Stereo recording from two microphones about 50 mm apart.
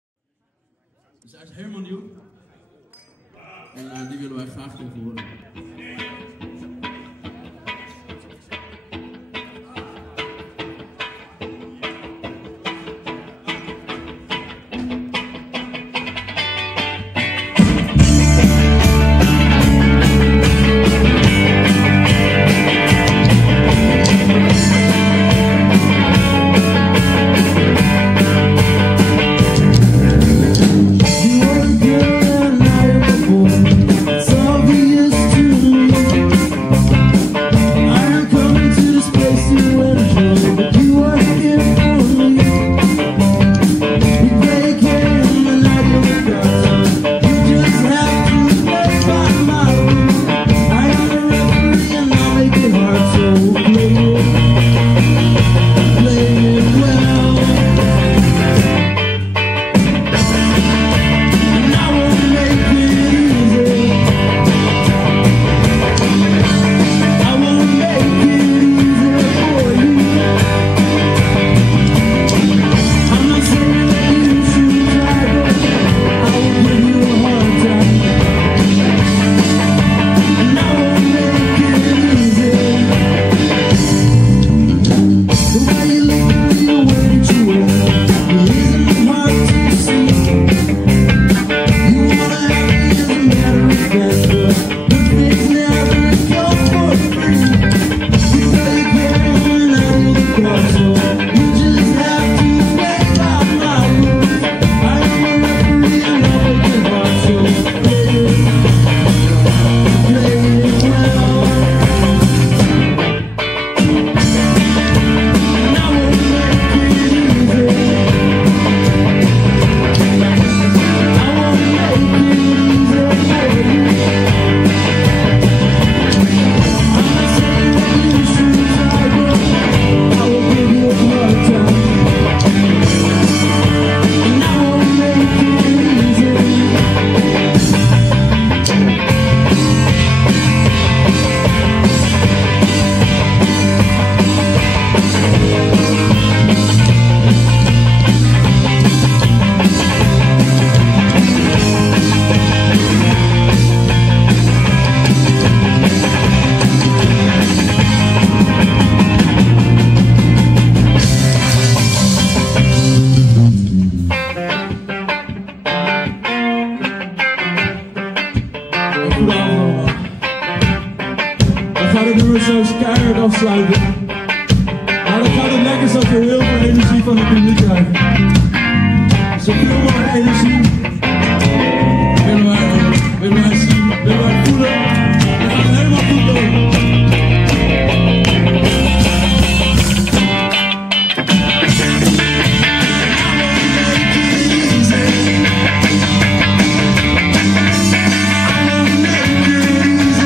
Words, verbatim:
Dus hij is helemaal nieuw. En uh, die willen wij graag even horen. We gaan het nummer zo keihard afsluiten. Maar dan gaat het lekker dat we heel veel energie van het publiek krijgen. Zoveel mogelijk energie willen wij, willen wij zien, willen wij voelen. We gaan het helemaal goed doen.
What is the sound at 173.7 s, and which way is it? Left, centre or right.
Music, right.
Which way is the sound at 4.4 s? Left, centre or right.
Centre.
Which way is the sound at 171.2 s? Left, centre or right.
Right.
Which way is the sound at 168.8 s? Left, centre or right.
Right.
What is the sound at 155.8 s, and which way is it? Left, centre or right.
Music, right.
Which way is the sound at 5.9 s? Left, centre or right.
Centre.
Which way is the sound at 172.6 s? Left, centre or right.
Centre.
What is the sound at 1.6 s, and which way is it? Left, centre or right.
A man's voice, right.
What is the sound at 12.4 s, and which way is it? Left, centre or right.
Music, centre.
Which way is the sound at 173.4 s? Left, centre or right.
Centre.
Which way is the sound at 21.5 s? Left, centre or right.
Right.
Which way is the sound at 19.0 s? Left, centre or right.
Centre.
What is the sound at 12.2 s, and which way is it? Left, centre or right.
Music, centre.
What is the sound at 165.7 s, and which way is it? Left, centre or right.
Music, right.